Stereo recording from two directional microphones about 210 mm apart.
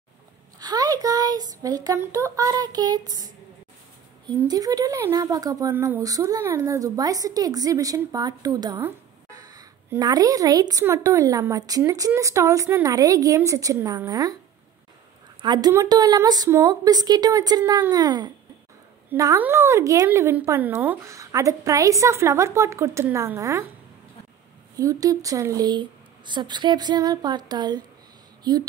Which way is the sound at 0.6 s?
20° right (ahead or behind).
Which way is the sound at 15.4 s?
20° right (ahead or behind).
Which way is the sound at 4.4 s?
15° right (ahead or behind).